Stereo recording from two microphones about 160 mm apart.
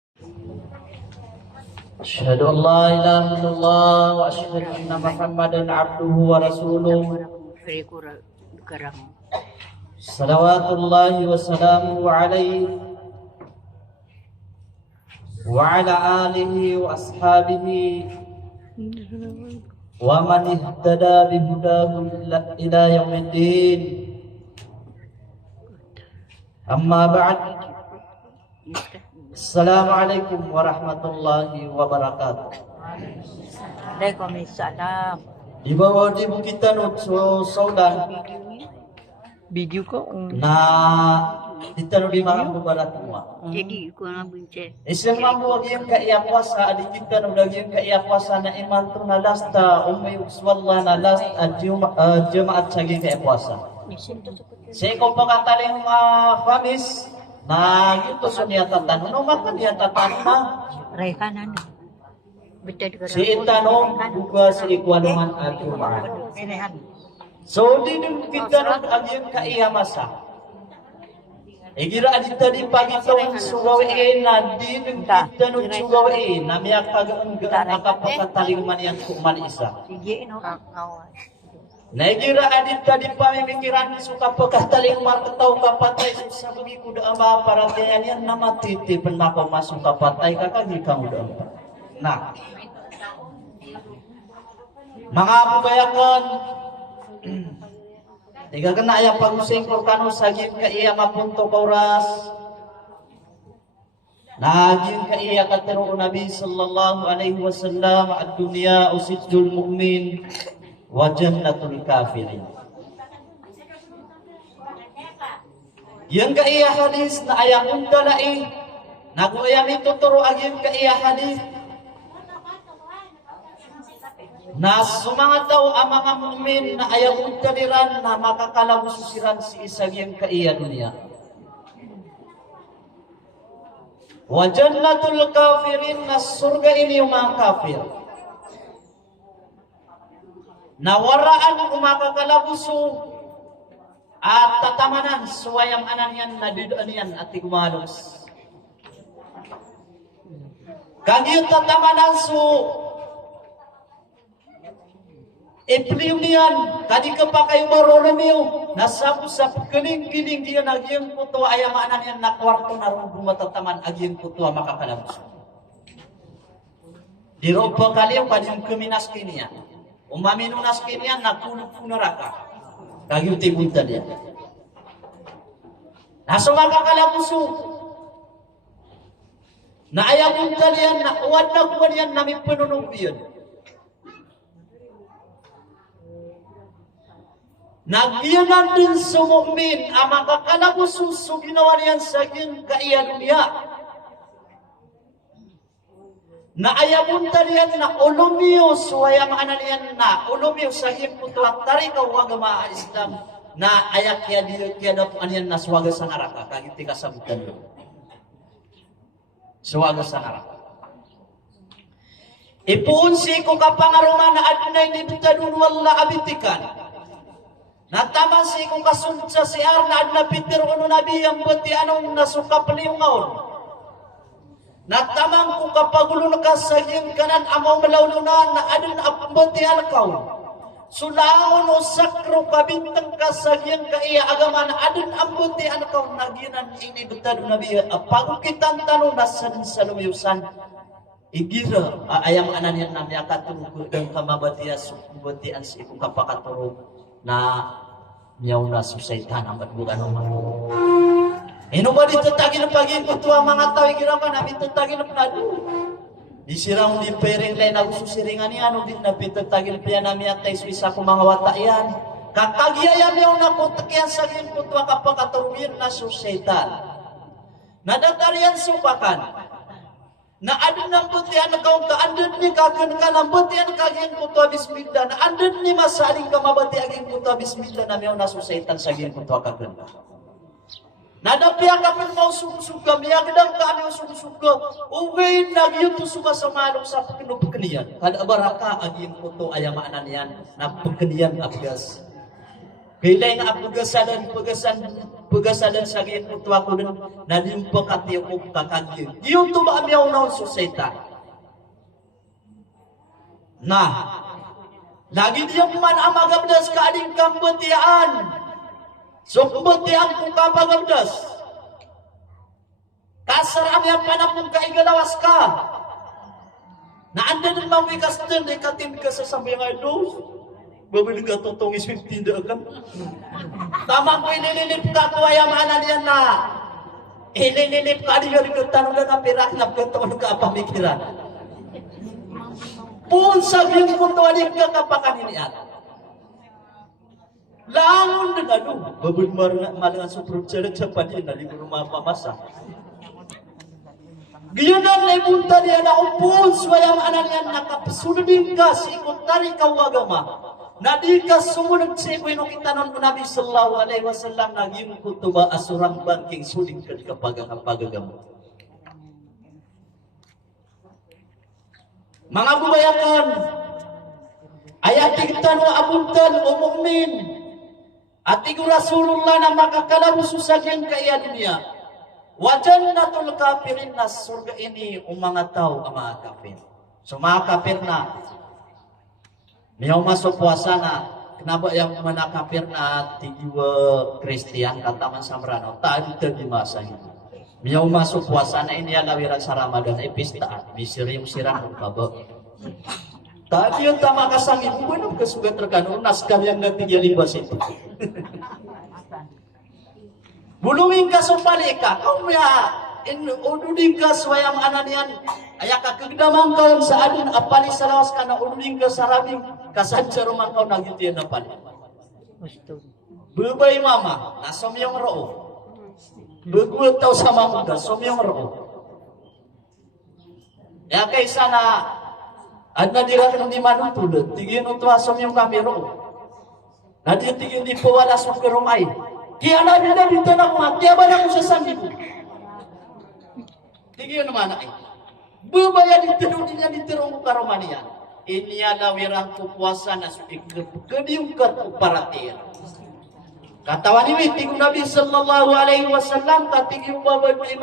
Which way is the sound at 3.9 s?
45° left (ahead or behind).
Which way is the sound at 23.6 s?
40° left (ahead or behind).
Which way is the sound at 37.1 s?
45° left (ahead or behind).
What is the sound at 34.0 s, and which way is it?
Speech, centre (ahead or behind).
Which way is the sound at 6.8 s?
10° left (ahead or behind).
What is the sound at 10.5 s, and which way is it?
A man's voice, 45° left (ahead or behind).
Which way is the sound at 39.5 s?
15° right (ahead or behind).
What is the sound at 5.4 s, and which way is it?
A man's voice, 40° left (ahead or behind).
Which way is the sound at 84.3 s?
60° left (ahead or behind).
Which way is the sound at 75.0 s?
5° left (ahead or behind).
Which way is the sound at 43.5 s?
5° left (ahead or behind).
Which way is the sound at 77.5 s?
5° left (ahead or behind).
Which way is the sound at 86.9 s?
55° left (ahead or behind).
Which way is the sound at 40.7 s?
40° left (ahead or behind).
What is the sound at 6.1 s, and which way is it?
Mantra, 50° left (ahead or behind).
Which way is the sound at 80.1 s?
5° left (ahead or behind).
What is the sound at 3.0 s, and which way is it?
A man's voice, 40° left (ahead or behind).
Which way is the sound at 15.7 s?
40° left (ahead or behind).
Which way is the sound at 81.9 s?
55° left (ahead or behind).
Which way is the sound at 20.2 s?
45° left (ahead or behind).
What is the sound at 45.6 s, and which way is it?
Mantra, 50° left (ahead or behind).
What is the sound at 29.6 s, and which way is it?
A man's voice, 40° left (ahead or behind).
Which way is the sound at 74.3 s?
50° left (ahead or behind).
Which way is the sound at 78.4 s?
50° left (ahead or behind).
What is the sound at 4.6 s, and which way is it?
A man's voice, 20° left (ahead or behind).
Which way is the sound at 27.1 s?
40° left (ahead or behind).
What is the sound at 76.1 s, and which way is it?
Speech, 50° left (ahead or behind).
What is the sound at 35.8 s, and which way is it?
A man's voice, 40° left (ahead or behind).